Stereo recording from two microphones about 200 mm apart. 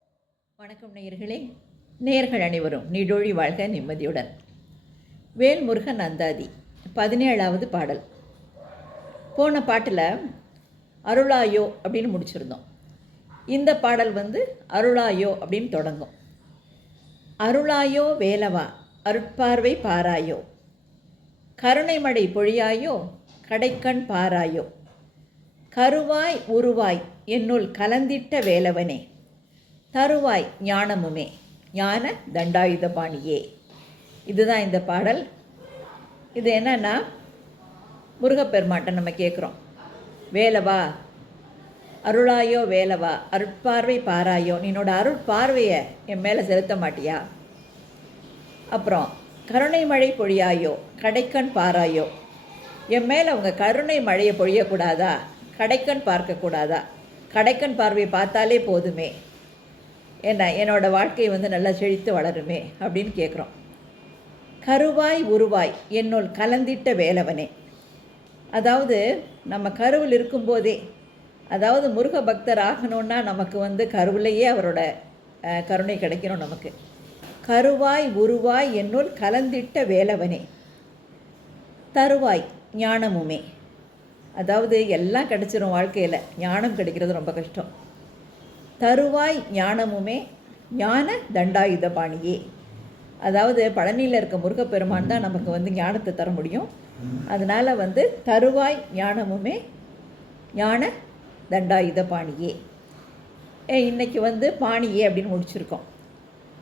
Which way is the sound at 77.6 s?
10° right (ahead or behind).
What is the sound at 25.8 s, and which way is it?
A woman's voice, 10° right (ahead or behind).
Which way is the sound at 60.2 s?
Centre (ahead or behind).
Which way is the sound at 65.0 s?
10° right (ahead or behind).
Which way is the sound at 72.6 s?
10° right (ahead or behind).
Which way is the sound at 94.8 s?
30° right (ahead or behind).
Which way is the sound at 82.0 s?
10° right (ahead or behind).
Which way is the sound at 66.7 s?
10° right (ahead or behind).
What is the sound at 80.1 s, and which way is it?
A woman's voice, 10° right (ahead or behind).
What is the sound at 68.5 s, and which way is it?
A woman's voice, 10° right (ahead or behind).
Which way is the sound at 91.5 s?
10° right (ahead or behind).